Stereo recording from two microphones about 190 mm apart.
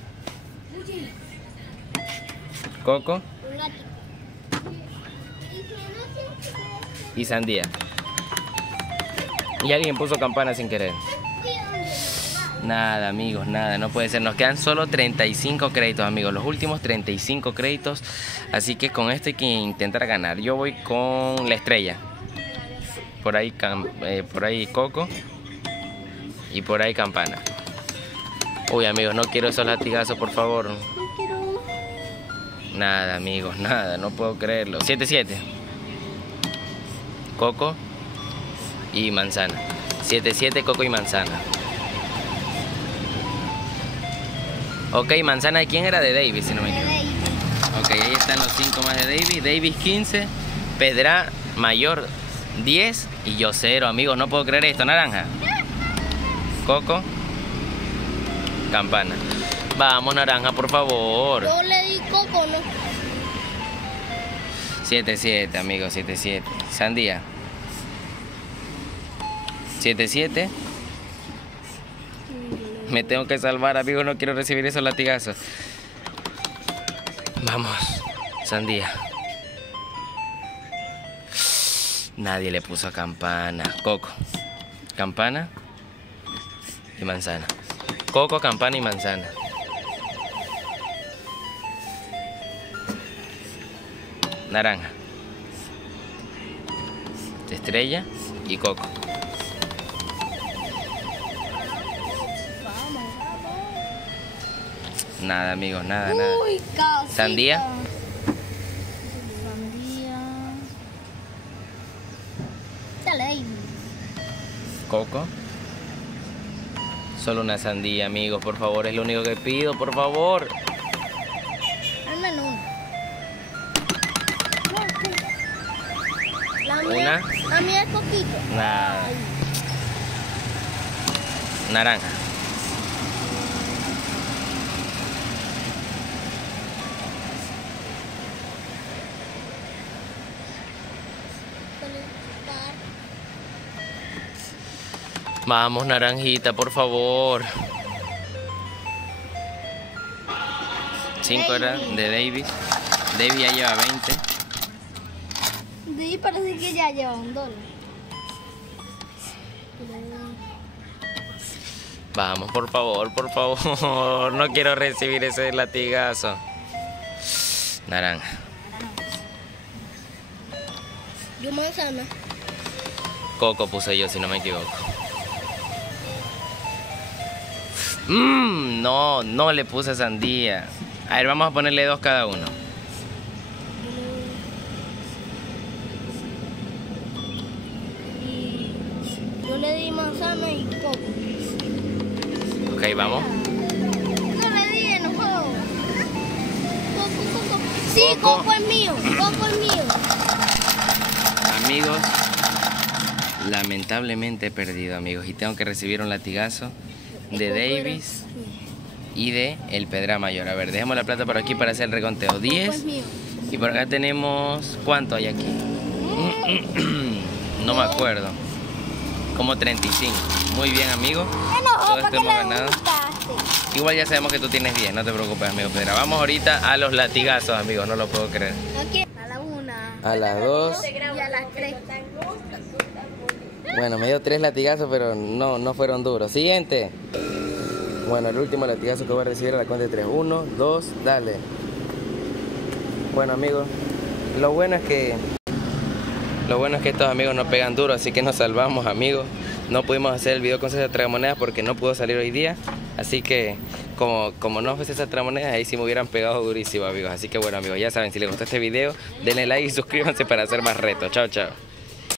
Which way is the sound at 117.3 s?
Centre (ahead or behind).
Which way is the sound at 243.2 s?
25° left (ahead or behind).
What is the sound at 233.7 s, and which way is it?
Speech, 30° left (ahead or behind).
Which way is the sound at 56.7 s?
5° right (ahead or behind).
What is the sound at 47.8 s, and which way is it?
Sewing machine, 10° right (ahead or behind).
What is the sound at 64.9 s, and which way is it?
Speech, 5° right (ahead or behind).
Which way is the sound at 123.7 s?
Centre (ahead or behind).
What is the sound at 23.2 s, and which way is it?
Speech, 5° right (ahead or behind).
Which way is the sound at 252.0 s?
5° right (ahead or behind).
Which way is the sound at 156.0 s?
45° left (ahead or behind).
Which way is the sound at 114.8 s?
Centre (ahead or behind).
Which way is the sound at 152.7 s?
25° right (ahead or behind).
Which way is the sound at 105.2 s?
Centre (ahead or behind).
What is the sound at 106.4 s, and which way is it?
Child singing, 45° left (ahead or behind).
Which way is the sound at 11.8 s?
Centre (ahead or behind).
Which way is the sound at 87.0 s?
Centre (ahead or behind).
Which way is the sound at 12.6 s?
Centre (ahead or behind).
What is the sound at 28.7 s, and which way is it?
Speech, 10° right (ahead or behind).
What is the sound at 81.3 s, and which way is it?
Speech, 10° right (ahead or behind).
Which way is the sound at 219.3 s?
5° left (ahead or behind).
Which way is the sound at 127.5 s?
60° right (ahead or behind).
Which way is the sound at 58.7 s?
5° right (ahead or behind).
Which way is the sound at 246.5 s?
5° left (ahead or behind).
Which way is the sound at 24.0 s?
5° right (ahead or behind).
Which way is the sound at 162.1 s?
Centre (ahead or behind).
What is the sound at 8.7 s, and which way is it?
Music, 5° left (ahead or behind).